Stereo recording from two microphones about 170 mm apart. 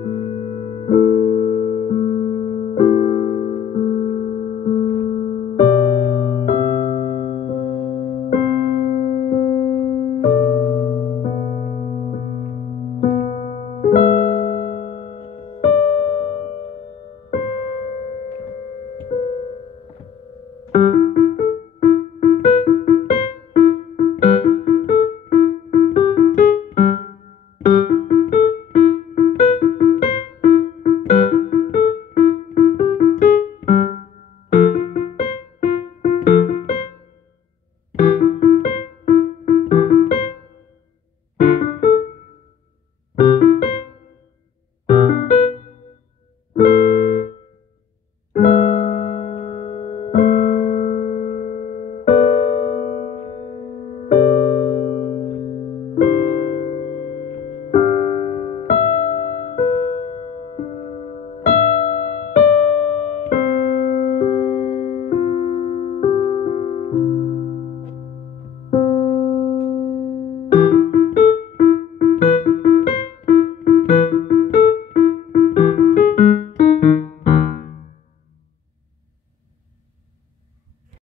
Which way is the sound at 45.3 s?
40° left (ahead or behind).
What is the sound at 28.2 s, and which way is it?
Keyboard, 50° left (ahead or behind).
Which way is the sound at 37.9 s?
50° left (ahead or behind).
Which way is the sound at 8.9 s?
40° left (ahead or behind).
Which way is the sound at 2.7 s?
50° left (ahead or behind).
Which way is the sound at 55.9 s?
55° left (ahead or behind).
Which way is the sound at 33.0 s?
50° left (ahead or behind).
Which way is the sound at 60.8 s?
40° left (ahead or behind).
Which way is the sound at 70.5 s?
50° left (ahead or behind).